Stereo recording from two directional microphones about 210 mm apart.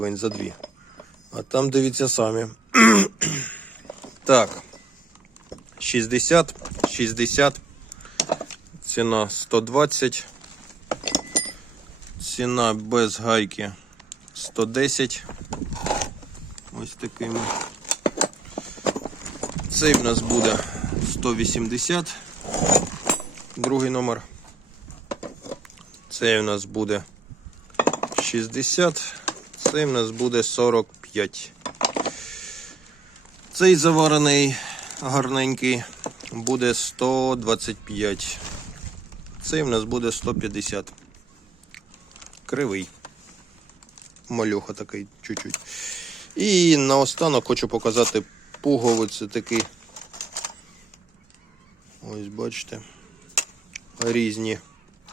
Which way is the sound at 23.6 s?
5° left (ahead or behind).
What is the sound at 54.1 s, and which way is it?
Speech, centre (ahead or behind).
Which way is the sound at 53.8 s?
Centre (ahead or behind).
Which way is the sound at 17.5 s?
25° left (ahead or behind).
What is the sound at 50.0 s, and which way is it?
Typewriter, 35° left (ahead or behind).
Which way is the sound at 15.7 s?
20° left (ahead or behind).